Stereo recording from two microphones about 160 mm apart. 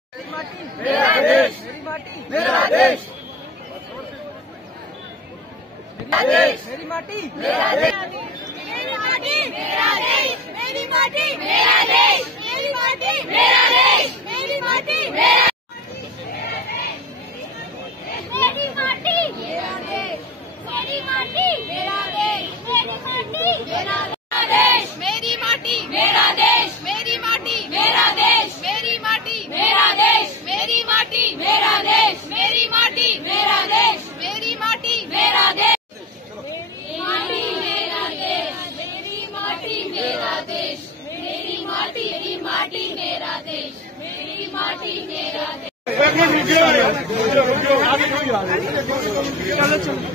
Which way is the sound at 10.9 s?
35° right (ahead or behind).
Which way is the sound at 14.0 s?
35° right (ahead or behind).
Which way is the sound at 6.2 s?
5° left (ahead or behind).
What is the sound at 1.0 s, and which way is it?
Speech, 5° right (ahead or behind).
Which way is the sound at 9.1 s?
35° right (ahead or behind).